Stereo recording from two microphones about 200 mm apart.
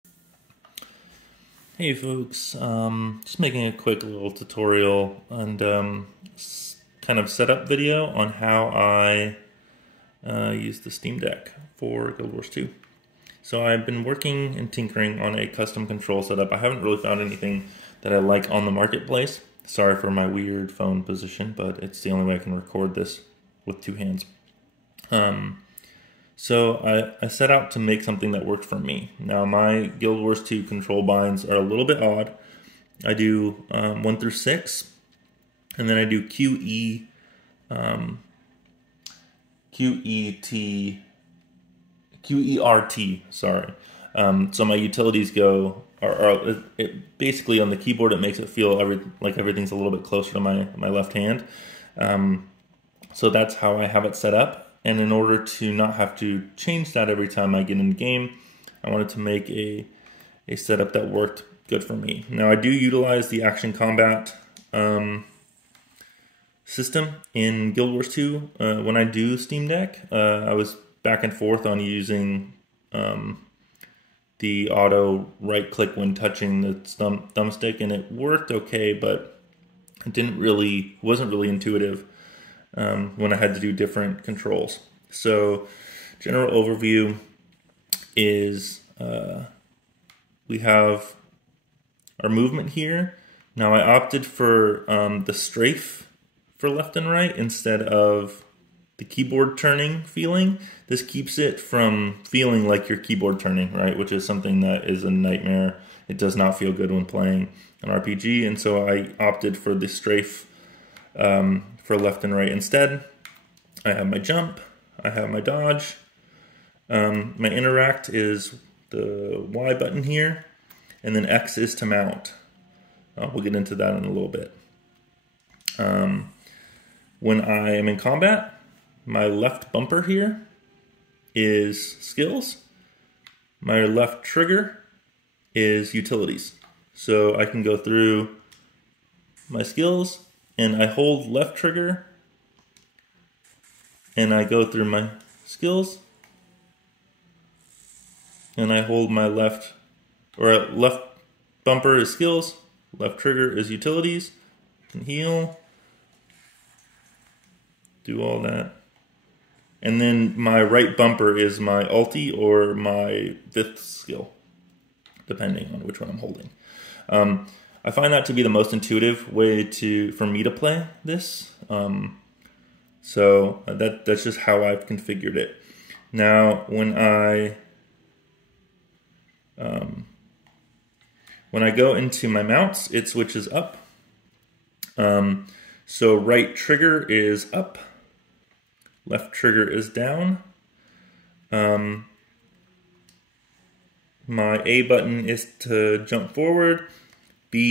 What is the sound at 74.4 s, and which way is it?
Speech, 40° right (ahead or behind).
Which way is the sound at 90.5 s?
40° right (ahead or behind).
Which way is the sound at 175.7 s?
45° right (ahead or behind).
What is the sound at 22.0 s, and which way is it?
Speech, 35° right (ahead or behind).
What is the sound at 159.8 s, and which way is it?
Speech, 45° right (ahead or behind).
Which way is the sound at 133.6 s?
45° right (ahead or behind).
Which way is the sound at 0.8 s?
35° right (ahead or behind).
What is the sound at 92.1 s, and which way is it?
Speech, 40° right (ahead or behind).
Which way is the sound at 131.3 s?
45° right (ahead or behind).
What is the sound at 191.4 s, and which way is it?
Speech, 45° right (ahead or behind).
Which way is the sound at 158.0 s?
40° right (ahead or behind).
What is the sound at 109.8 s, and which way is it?
Speech, 45° right (ahead or behind).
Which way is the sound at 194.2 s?
50° right (ahead or behind).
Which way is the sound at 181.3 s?
45° right (ahead or behind).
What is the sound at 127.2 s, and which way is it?
Speech, 50° right (ahead or behind).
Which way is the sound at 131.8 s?
45° right (ahead or behind).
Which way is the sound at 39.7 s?
20° right (ahead or behind).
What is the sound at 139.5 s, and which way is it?
Speech, 40° right (ahead or behind).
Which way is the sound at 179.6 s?
40° right (ahead or behind).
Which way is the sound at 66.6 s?
45° right (ahead or behind).